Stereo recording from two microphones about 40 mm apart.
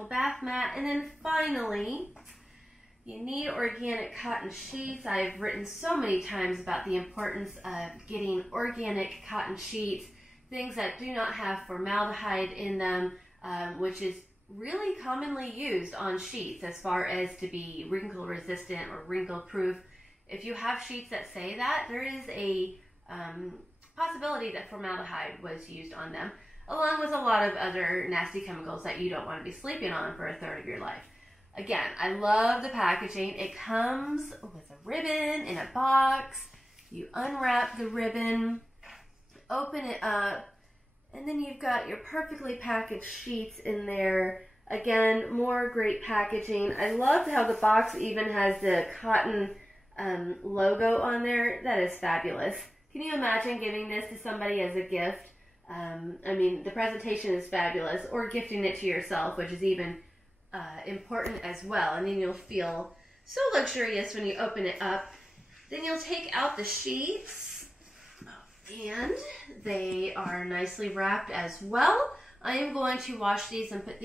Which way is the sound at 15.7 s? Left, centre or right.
Centre.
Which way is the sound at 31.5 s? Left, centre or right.
Centre.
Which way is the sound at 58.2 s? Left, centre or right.
Left.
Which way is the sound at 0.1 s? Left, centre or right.
Centre.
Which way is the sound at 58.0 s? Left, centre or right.
Centre.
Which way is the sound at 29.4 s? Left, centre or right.
Centre.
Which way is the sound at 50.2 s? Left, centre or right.
Centre.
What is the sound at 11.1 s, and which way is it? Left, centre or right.
Speech, centre.